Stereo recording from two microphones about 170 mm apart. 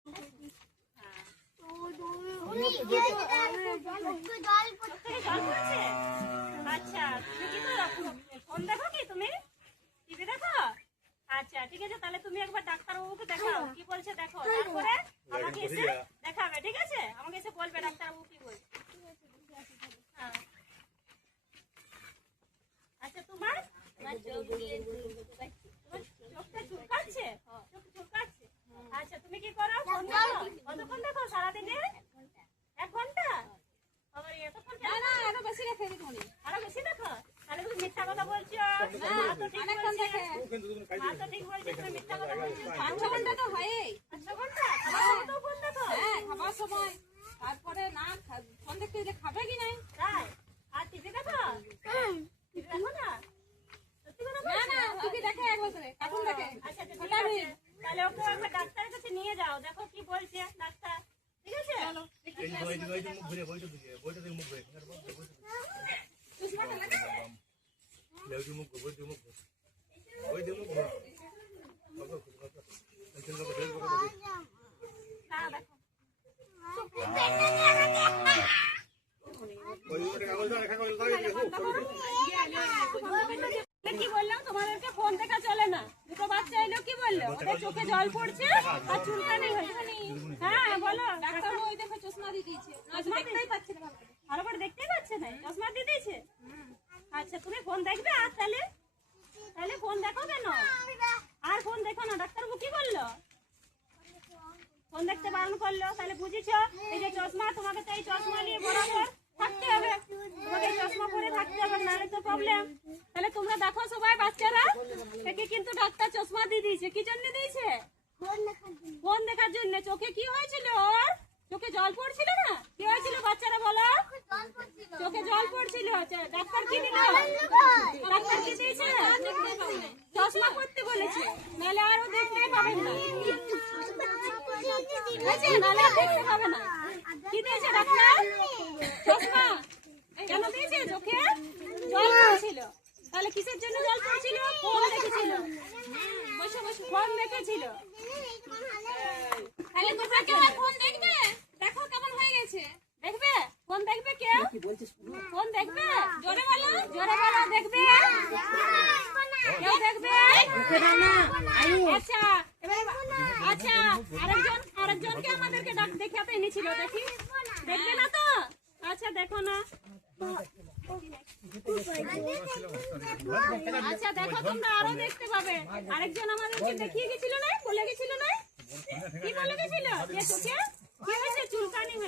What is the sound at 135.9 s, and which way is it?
A woman's voice, 20° left (ahead or behind).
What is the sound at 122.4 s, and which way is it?
Speech, 15° left (ahead or behind).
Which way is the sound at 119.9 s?
10° left (ahead or behind).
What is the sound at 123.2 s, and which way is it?
A woman's voice, 30° left (ahead or behind).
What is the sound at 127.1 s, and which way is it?
Speech, 10° left (ahead or behind).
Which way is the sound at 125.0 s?
15° left (ahead or behind).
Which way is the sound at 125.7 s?
30° left (ahead or behind).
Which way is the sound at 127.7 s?
30° left (ahead or behind).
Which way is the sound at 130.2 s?
20° left (ahead or behind).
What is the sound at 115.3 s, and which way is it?
Speech, 25° left (ahead or behind).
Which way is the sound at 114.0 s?
Centre (ahead or behind).